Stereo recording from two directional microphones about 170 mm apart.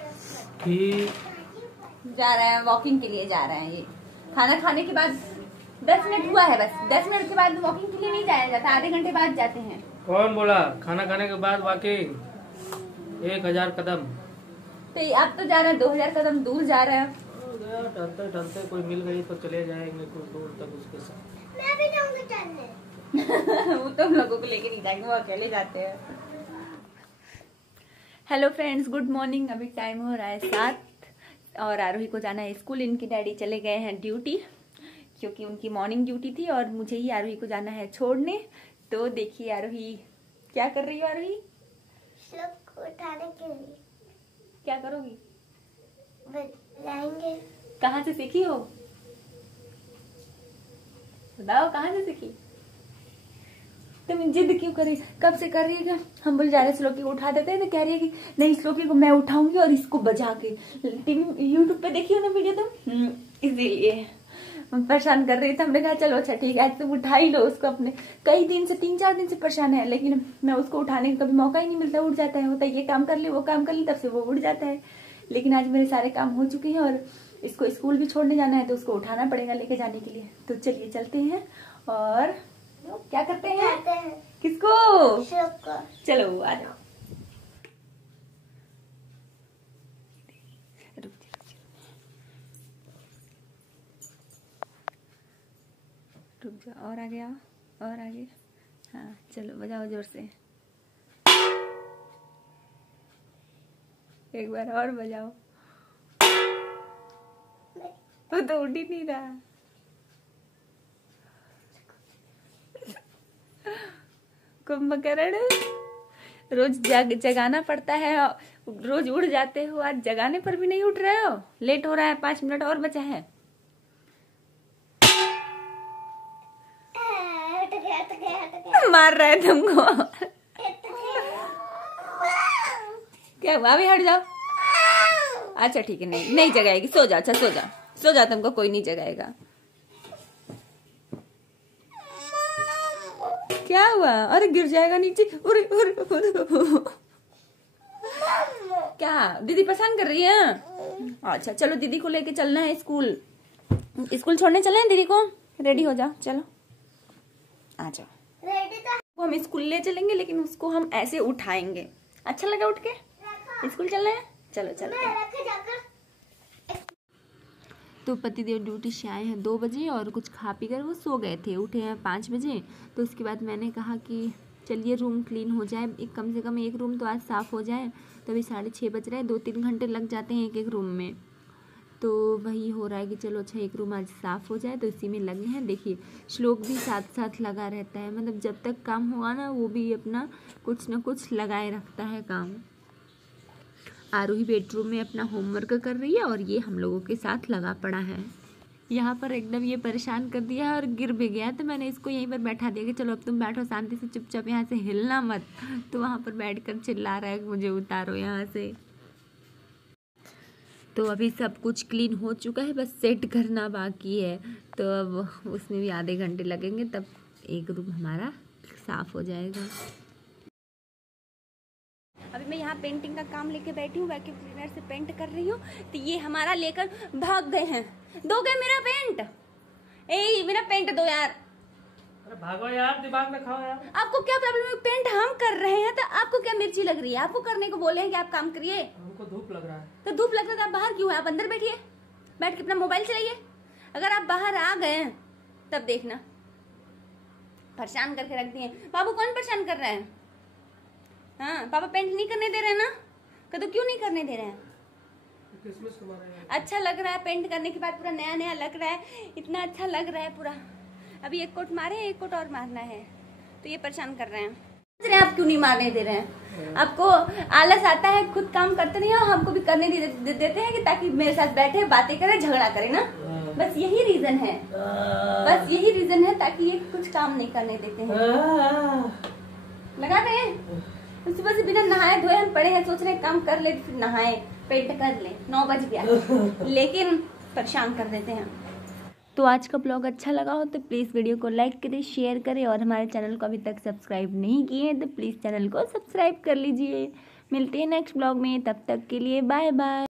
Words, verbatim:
कि जा रहे हैं वॉकिंग के लिए, जा रहे हैं। ये खाना खाने के बाद दस मिनट हुआ है, बस दस मिनट के बाद वॉकिंग के लिए नहीं जाया जाता, आधे घंटे बाद जाते हैं। कौन बोला खाना खाने के बाद वॉकिंग? एक हजार कदम। तो आप तो जा रहे हैं दो हजार कदम दूर जा रहे हैं। टहलते टहलते कोई मिल गई तो चले जाएंगे कुछ दूर तक उसके साथ। मैं भी जाऊंगी टहलने। वो तो हम लोगों को लेके नहीं जाएंगे, वो अकेले जाते हैं। Hello friends, good morning. अभी टाइम हो रहा है सात और आरोही को जाना है स्कूल। इनके डैडी चले गए हैं ड्यूटी क्योंकि उनकी मॉर्निंग ड्यूटी थी और मुझे ही आरोही को जाना है छोड़ने। तो देखिए आरोही क्या कर रही हो। आरोही सबको उठाने के लिए क्या करोगी? लाएंगे। कहाँ से सीखी हो? बताओ कहाँ से सीखी? तुम जिद क्यों करी? कब से कर रही है? हम बोल जा रहे श्लोकी को उठा देते हैं तो कह रही है कि नहीं श्लोकी को मैं उठाऊंगी और इसको बजा के। टीवी यूट्यूब पे देखी हो ना वीडियो तुम, इसीलिए परेशान कर रही थी। हमने कहा चलो अच्छा ठीक है तुम उठा ही लो उसको। अपने कई दिन से तीन चार दिन से परेशान है, लेकिन मैं उसको उठाने का कभी मौका ही नहीं मिलता। उठ जाता है, होता है ये काम कर ले वो काम कर ले, तब से वो उठ जाता है। लेकिन आज मेरे सारे काम हो चुके हैं और इसको स्कूल भी छोड़ने जाना है तो उसको उठाना पड़ेगा लेके जाने के लिए। तो चलिए चलते हैं और क्या करते हैं? हैं। किसको? चलो आ जाओ। रुक जाओ और आगे आओ और आगे। हाँ चलो बजाओ जोर से, एक बार और बजाओ। वो तो उठ ही नहीं रहा। कुंभकर्ण रोज जग जगाना पड़ता है, रोज उड़ जाते हो, आज जगाने पर भी नहीं उठ रहे हो। लेट हो रहा है, पांच मिनट और बचा है। मार रहा है तुमको। क्या हुआ? अभी हट जाओ। अच्छा ठीक है, नहीं नहीं जगाएगी, सो जाओ। अच्छा सो जाओ सो जाओ, तुमको कोई नहीं जगाएगा। क्या हुआ? अरे गिर जाएगा नीचे। उरे, उरे, उरे। क्या दीदी पसंद कर रही है? अच्छा चलो दीदी को लेके चलना है स्कूल। स्कूल छोड़ने चले हैं दीदी को। रेडी हो जाओ, चलो आ जाओ। तो हम स्कूल ले चलेंगे लेकिन उसको हम ऐसे उठाएंगे। अच्छा लगा उठ के? स्कूल चलना है? चलो चलो। तो पतिदेव ड्यूटी से आए हैं दो बजे और कुछ खा पी कर वो सो गए थे। उठे हैं पाँच बजे। तो उसके बाद मैंने कहा कि चलिए रूम क्लीन हो जाए, एक कम से कम एक रूम तो आज साफ़ हो जाए। तो अभी साढ़े छः बज रहे हैं, दो तीन घंटे लग जाते हैं एक एक रूम में। तो वही हो रहा है कि चलो अच्छा एक रूम आज साफ़ हो जाए, तो इसी में लगे हैं। देखिए श्लोक भी साथ साथ लगा रहता है, मतलब जब तक काम होगा ना वो भी अपना कुछ ना कुछ लगाए रखता है काम। आरोही बेडरूम में अपना होमवर्क कर रही है और ये हम लोगों के साथ लगा पड़ा है। यहाँ पर एकदम ये परेशान कर दिया और गिर भी गया, तो मैंने इसको यहीं पर बैठा दिया कि चलो अब तुम बैठो शांति से, चुपचाप यहाँ से हिलना मत। तो वहाँ पर बैठकर चिल्ला रहा है कि मुझे उतारो यहाँ से। तो अभी सब कुछ क्लीन हो चुका है, बस सेट करना बाकी है। तो अब उसमें भी आधे घंटे लगेंगे, तब एक रूम हमारा साफ़ हो जाएगा। अभी मैं यहाँ पेंटिंग का काम लेके बैठी हूँ, वैक्यूम क्लीनर से पेंट कर रही हूँ। तो ये हमारा लेकर भाग गए हैं। दो गए मेरा पेंट, ए मेरा पेंट दो यार। अरे भागो यार, दिमाग में खाओ यार। आपको क्या प्रॉब्लम है? पेंट हम कर रहे हैं तो आपको क्या मिर्ची लग रही है? आपको करने को बोले हैं कि आप काम करिए। हमको धूप लग रहा है। तो धूप लग रहा है, आप बाहर क्यों है? आप अंदर बैठिए, बैठ के अपना मोबाइल चलाइए। अगर आप बाहर आ गए तब देखना, परेशान करके रख दिए। बाबू कौन परेशान कर रहा है? हाँ पापा पेंट नहीं करने दे रहे ना? तो क्यों नहीं करने दे रहे हैं? अच्छा लग रहा है पेंट करने के बाद, पूरा नया नया लग रहा है, इतना अच्छा लग रहा है पूरा। अभी एक कोट मारे, एक कोट और मारना है। तो ये परेशान कर रहे हैं। आप क्यों नहीं मारने दे रहे हैं? आपको आलस आता है, खुद काम करते नहीं हो, हमको भी करने दे, दे, देते हैं कि ताकि मेरे साथ बैठे बातें करे, झगड़ा करे ना। बस यही रीजन है, बस यही रीजन है, ताकि ये कुछ काम नहीं करने देते हैं। लगा रहे हैं सुबह से बिना नहाए धोए हम पड़े हैं, सोच रहे हैं काम कर ले फिर नहाए पेंट कर ले। नौ बज गया लेकिन परेशान कर देते हैं। तो आज का ब्लॉग अच्छा लगा हो तो प्लीज़ वीडियो को लाइक करें, शेयर करें, और हमारे चैनल को अभी तक सब्सक्राइब नहीं किए हैं तो प्लीज़ चैनल को सब्सक्राइब कर लीजिए। मिलते हैं नेक्स्ट ब्लॉग में, तब तक के लिए बाय बाय।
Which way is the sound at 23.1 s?
20° right (ahead or behind).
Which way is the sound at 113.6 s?
Centre (ahead or behind).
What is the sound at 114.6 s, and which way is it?
Speech, centre (ahead or behind).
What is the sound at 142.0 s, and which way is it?
Baby cry, 5° right (ahead or behind).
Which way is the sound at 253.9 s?
10° left (ahead or behind).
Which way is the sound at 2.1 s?
25° right (ahead or behind).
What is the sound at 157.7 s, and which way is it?
Speech, 10° left (ahead or behind).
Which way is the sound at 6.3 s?
25° right (ahead or behind).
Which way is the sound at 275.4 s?
20° right (ahead or behind).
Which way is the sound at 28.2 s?
5° right (ahead or behind).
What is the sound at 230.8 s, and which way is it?
Speech, centre (ahead or behind).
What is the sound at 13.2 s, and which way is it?
A man's voice, centre (ahead or behind).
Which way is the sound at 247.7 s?
5° left (ahead or behind).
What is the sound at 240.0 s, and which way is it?
A woman's voice, 15° left (ahead or behind).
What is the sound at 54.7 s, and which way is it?
A woman's voice, 25° right (ahead or behind).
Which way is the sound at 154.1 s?
10° left (ahead or behind).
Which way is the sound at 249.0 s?
5° right (ahead or behind).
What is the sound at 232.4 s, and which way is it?
A woman's voice, centre (ahead or behind).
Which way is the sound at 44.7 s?
35° right (ahead or behind).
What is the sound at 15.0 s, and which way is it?
A woman's voice, 25° right (ahead or behind).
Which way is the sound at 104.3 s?
5° right (ahead or behind).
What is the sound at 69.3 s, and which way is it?
A woman's voice, 20° right (ahead or behind).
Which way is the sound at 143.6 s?
20° left (ahead or behind).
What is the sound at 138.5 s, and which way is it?
A woman's voice, 20° left (ahead or behind).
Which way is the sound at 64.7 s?
20° right (ahead or behind).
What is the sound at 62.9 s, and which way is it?
A woman's voice, 40° right (ahead or behind).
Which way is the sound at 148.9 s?
20° left (ahead or behind).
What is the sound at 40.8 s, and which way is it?
A woman's voice, 40° right (ahead or behind).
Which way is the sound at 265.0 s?
15° right (ahead or behind).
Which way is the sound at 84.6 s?
25° right (ahead or behind).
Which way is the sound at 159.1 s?
5° left (ahead or behind).